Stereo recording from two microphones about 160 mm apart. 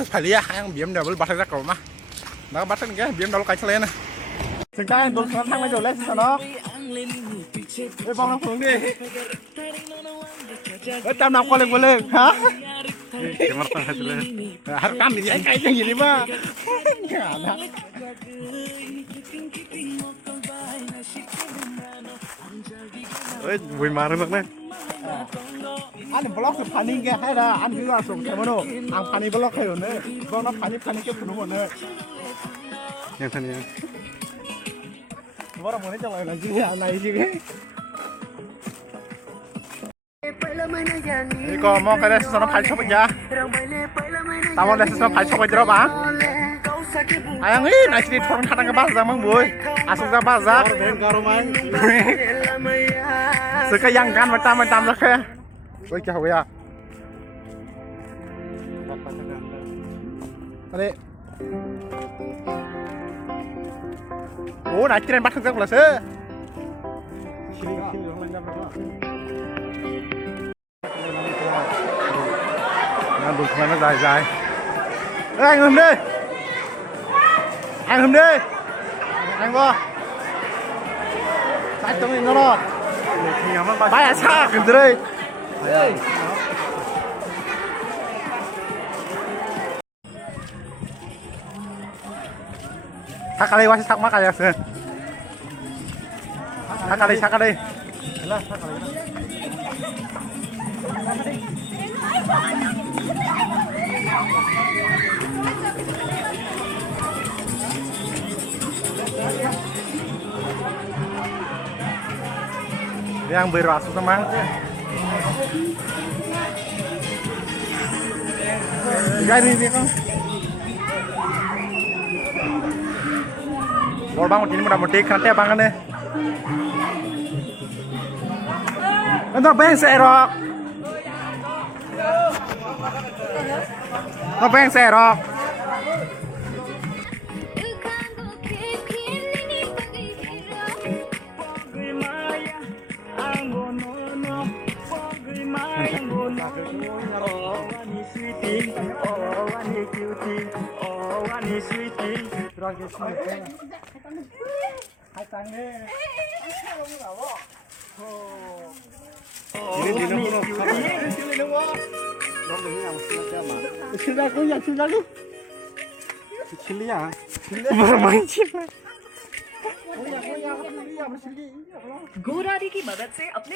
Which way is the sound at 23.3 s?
Centre (ahead or behind).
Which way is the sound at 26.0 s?
55° left (ahead or behind).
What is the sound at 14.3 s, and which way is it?
Speech, 30° left (ahead or behind).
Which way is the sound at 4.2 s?
50° right (ahead or behind).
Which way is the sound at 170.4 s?
20° right (ahead or behind).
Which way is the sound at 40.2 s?
15° left (ahead or behind).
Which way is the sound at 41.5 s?
Centre (ahead or behind).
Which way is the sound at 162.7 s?
25° left (ahead or behind).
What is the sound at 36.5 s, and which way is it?
Speech, 45° right (ahead or behind).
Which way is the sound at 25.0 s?
35° left (ahead or behind).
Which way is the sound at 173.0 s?
20° left (ahead or behind).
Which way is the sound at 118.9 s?
20° left (ahead or behind).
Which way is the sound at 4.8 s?
35° left (ahead or behind).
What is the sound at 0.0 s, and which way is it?
Speech, centre (ahead or behind).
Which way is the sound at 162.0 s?
20° left (ahead or behind).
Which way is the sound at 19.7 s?
60° left (ahead or behind).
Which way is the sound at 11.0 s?
45° left (ahead or behind).